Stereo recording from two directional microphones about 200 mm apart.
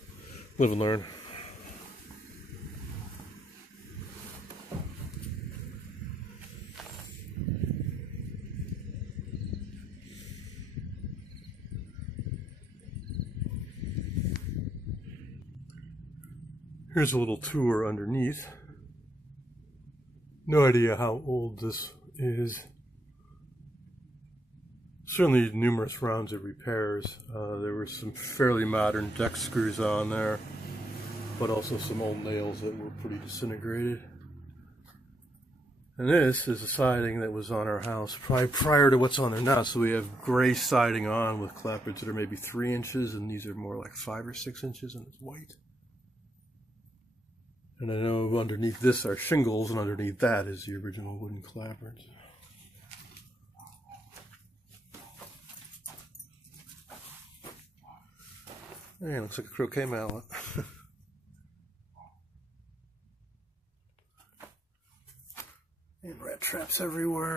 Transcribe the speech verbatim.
Live and learn. Here's a little tour underneath. No idea how old this is. Certainly numerous rounds of repairs. Uh, there were some fairly modern deck screws on there, but also some old nails that were pretty disintegrated. And this is a siding that was on our house prior, prior to what's on there now. So we have gray siding on with clapboards that are maybe three inches, and these are more like five or six inches, and it's white. And I know underneath this are shingles, and underneath that is the original wooden clapboards. Hey, looks like a croquet mallet. And rat traps everywhere.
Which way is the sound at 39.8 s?
5° left (ahead or behind).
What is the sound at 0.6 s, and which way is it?
Speech, 40° left (ahead or behind).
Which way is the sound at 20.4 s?
15° left (ahead or behind).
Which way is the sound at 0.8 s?
20° left (ahead or behind).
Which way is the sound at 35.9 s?
5° left (ahead or behind).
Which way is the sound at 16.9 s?
10° left (ahead or behind).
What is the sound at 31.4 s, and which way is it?
Speech, 15° left (ahead or behind).